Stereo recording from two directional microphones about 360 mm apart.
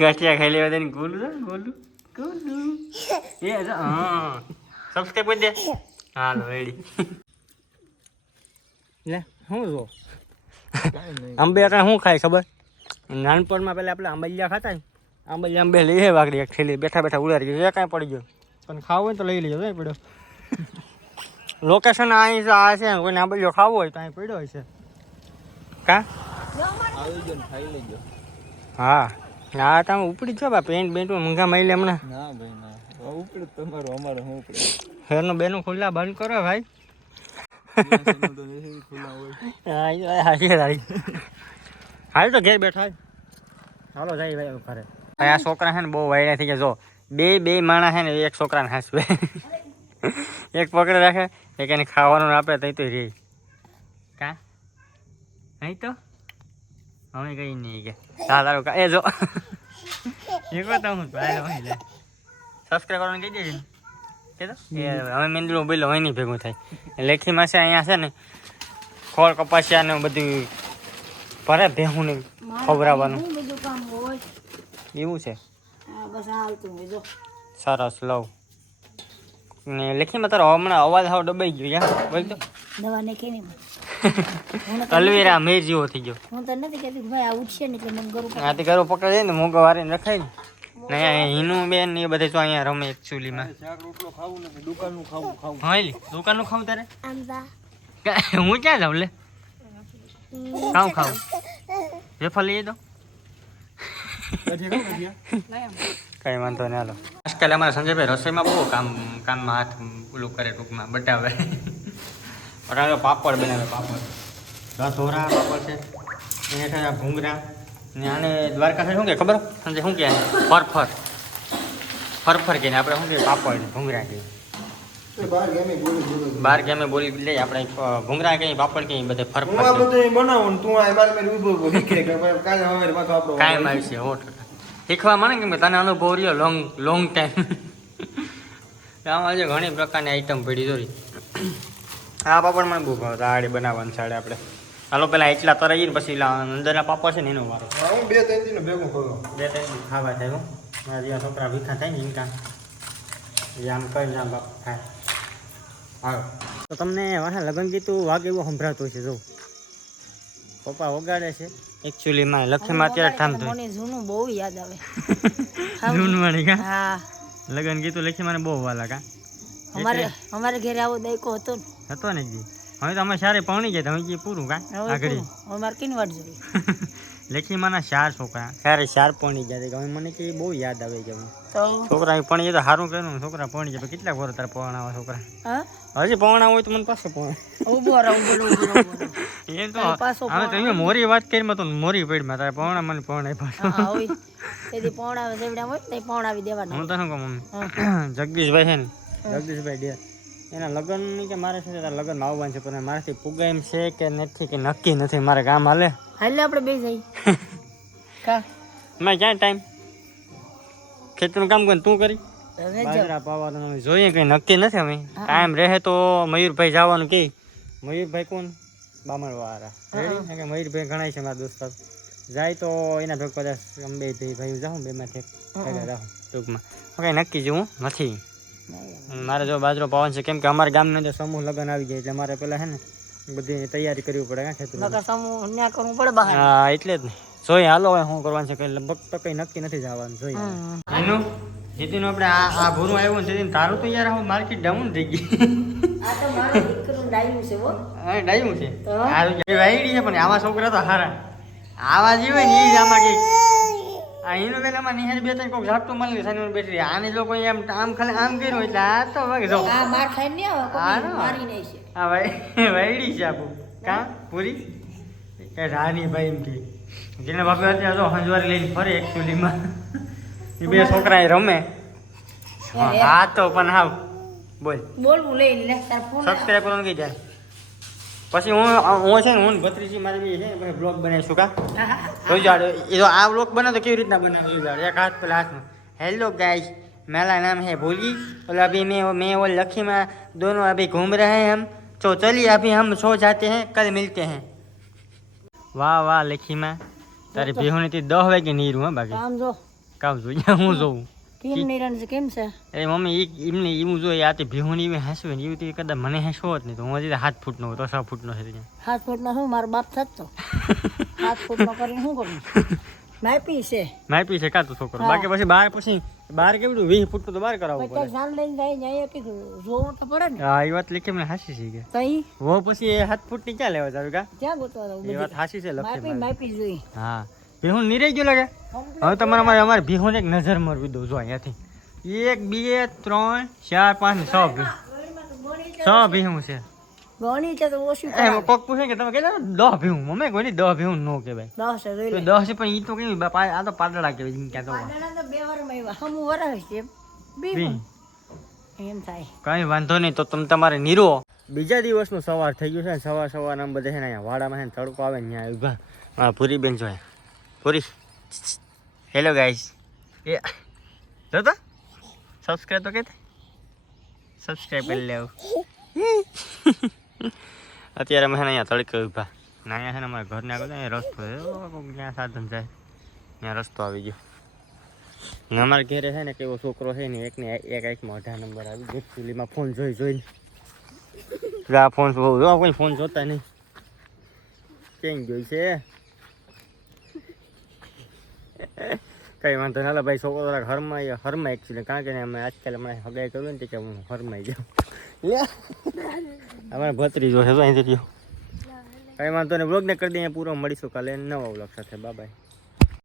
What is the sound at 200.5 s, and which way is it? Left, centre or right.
Speech, centre.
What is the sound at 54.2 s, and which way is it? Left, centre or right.
A man's voice, centre.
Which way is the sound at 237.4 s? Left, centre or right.
Centre.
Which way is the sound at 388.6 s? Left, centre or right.
Centre.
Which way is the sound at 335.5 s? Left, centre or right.
Right.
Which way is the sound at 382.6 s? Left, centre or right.
Right.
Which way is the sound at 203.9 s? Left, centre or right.
Centre.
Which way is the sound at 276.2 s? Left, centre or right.
Centre.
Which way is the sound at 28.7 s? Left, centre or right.
Centre.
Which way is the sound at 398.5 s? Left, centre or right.
Centre.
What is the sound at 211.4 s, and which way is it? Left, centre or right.
A man's voice, right.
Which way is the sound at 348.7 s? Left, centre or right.
Centre.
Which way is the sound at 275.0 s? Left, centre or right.
Right.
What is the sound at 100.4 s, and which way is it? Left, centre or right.
Speech, centre.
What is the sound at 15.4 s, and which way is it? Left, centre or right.
A man's voice, centre.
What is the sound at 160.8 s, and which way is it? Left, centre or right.
Speech, centre.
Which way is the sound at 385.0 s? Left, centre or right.
Centre.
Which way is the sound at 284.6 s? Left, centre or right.
Centre.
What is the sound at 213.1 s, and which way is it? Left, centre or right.
Speech, centre.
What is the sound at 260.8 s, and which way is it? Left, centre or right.
A man's voice, centre.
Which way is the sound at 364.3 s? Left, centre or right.
Centre.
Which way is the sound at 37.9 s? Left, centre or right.
Centre.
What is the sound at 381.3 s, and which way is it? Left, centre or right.
Speech, centre.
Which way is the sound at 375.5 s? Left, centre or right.
Right.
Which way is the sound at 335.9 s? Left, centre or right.
Centre.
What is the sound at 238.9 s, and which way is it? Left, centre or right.
A man's voice, centre.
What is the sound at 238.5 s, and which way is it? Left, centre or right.
Speech, right.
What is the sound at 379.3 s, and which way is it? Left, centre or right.
Speech, centre.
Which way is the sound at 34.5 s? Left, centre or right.
Centre.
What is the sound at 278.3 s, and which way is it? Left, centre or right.
A man's voice, centre.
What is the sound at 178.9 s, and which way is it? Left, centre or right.
Speech, centre.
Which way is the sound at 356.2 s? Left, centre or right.
Right.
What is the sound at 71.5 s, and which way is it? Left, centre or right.
Speech, centre.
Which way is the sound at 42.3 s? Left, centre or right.
Right.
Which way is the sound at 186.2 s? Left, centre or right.
Right.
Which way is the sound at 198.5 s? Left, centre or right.
Right.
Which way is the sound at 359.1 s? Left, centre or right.
Centre.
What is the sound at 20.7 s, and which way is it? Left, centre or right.
Speech, centre.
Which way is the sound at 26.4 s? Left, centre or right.
Centre.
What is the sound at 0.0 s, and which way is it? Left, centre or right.
Speech, centre.